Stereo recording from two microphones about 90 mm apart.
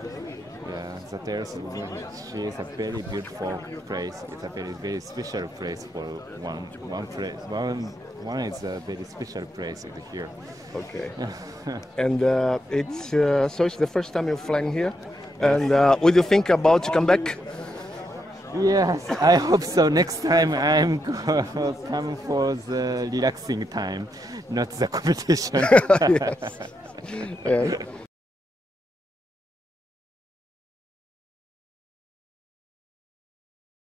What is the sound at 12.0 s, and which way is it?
Speech, 5° left (ahead or behind).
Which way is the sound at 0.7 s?
45° right (ahead or behind).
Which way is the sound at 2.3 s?
45° right (ahead or behind).